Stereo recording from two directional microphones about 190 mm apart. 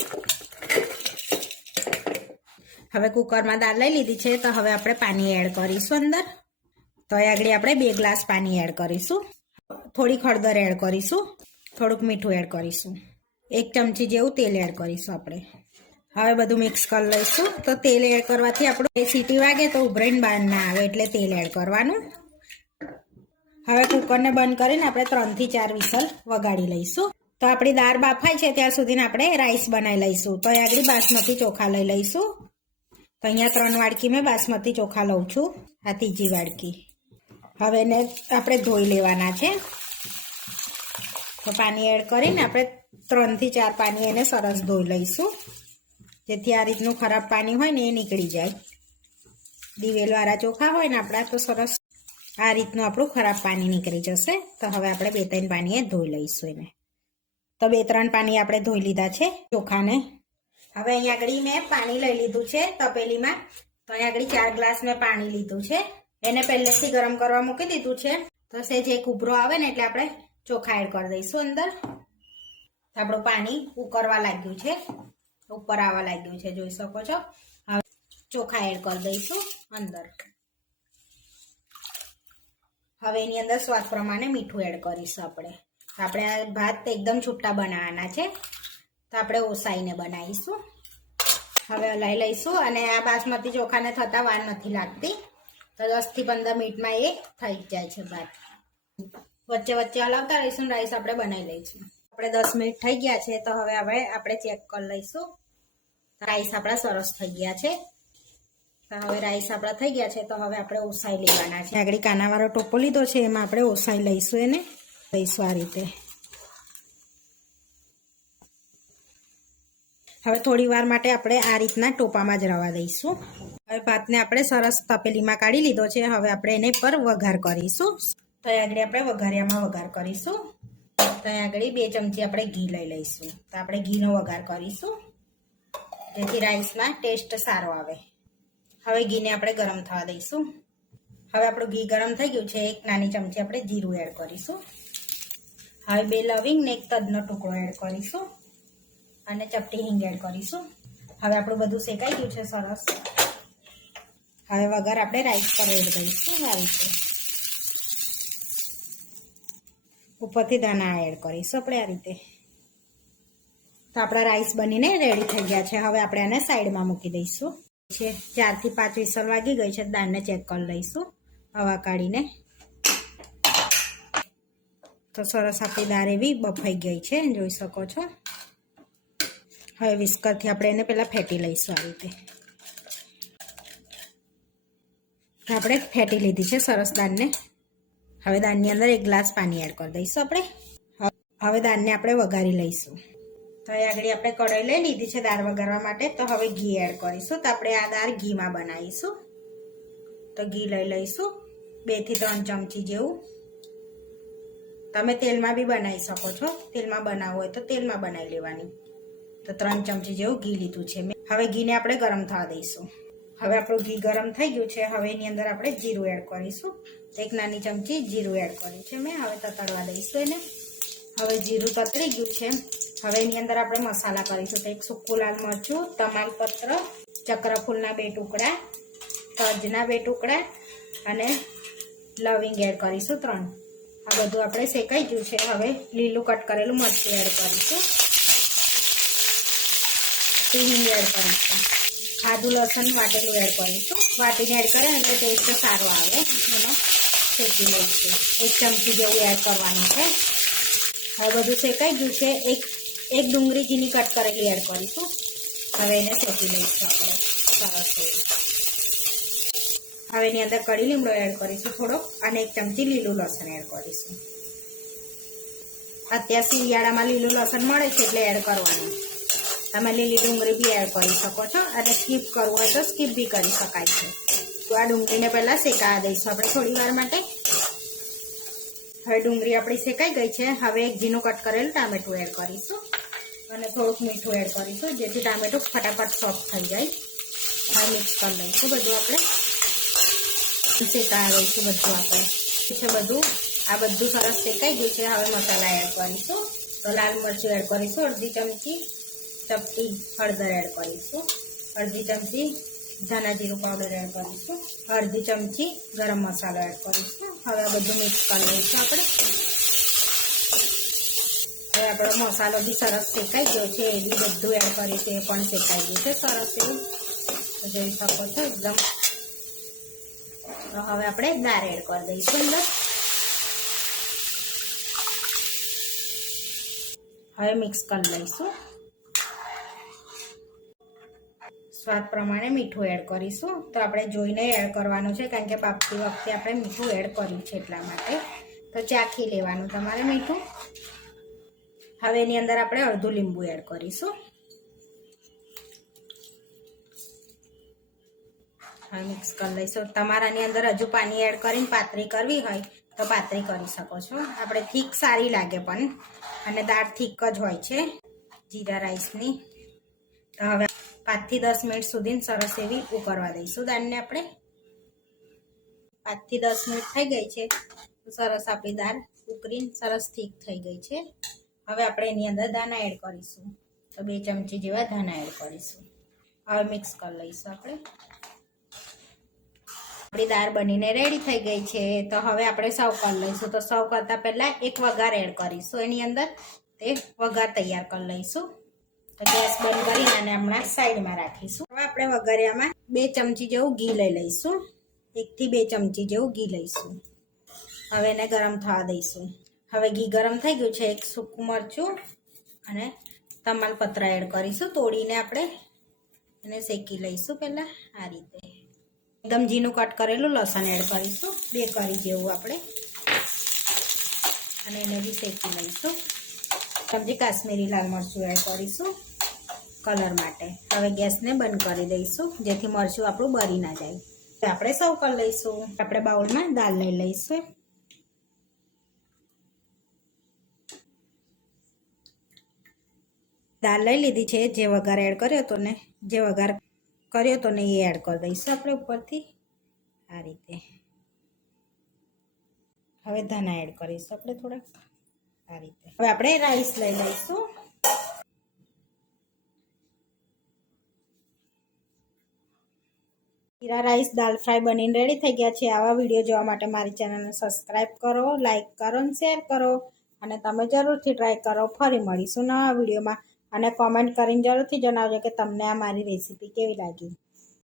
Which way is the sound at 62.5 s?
45° left (ahead or behind).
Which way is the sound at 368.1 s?
40° left (ahead or behind).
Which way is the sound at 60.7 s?
45° left (ahead or behind).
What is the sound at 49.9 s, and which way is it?
A woman's voice, 55° left (ahead or behind).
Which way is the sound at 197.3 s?
50° left (ahead or behind).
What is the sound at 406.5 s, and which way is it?
A woman's voice, 45° left (ahead or behind).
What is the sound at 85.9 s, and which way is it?
Speech, 45° left (ahead or behind).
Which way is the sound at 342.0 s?
45° left (ahead or behind).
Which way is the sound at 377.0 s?
35° left (ahead or behind).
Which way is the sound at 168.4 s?
40° left (ahead or behind).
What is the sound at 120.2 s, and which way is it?
Speech, 40° left (ahead or behind).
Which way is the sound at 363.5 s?
50° left (ahead or behind).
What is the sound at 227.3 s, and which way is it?
A woman's voice, 40° left (ahead or behind).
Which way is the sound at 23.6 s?
35° left (ahead or behind).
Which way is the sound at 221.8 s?
40° left (ahead or behind).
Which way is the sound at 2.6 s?
60° left (ahead or behind).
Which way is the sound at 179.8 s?
50° left (ahead or behind).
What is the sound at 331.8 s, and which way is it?
A woman's voice, 40° left (ahead or behind).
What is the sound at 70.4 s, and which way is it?
Speech, 45° left (ahead or behind).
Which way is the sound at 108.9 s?
45° left (ahead or behind).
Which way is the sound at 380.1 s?
40° left (ahead or behind).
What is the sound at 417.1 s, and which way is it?
A woman's voice, 40° left (ahead or behind).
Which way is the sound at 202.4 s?
50° left (ahead or behind).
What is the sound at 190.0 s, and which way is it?
A woman's voice, 45° left (ahead or behind).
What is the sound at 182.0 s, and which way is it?
A woman's voice, 55° left (ahead or behind).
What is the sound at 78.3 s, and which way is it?
A woman's voice, 40° left (ahead or behind).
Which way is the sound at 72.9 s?
40° left (ahead or behind).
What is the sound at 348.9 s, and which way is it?
A woman's voice, 50° left (ahead or behind).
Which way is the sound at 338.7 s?
45° left (ahead or behind).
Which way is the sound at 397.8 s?
45° left (ahead or behind).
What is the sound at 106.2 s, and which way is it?
Speech, 50° left (ahead or behind).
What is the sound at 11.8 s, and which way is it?
A woman's voice, 50° left (ahead or behind).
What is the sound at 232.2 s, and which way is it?
A woman's voice, 40° left (ahead or behind).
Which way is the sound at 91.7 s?
45° left (ahead or behind).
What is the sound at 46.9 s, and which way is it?
A woman's voice, 55° left (ahead or behind).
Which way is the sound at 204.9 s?
55° left (ahead or behind).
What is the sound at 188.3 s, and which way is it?
A woman's voice, 55° left (ahead or behind).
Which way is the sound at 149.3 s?
40° left (ahead or behind).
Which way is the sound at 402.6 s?
45° left (ahead or behind).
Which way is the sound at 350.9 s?
50° left (ahead or behind).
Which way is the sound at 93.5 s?
40° left (ahead or behind).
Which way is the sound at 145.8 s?
35° left (ahead or behind).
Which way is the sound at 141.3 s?
45° left (ahead or behind).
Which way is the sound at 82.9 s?
40° left (ahead or behind).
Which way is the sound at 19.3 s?
50° left (ahead or behind).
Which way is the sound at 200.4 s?
55° left (ahead or behind).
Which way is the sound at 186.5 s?
55° left (ahead or behind).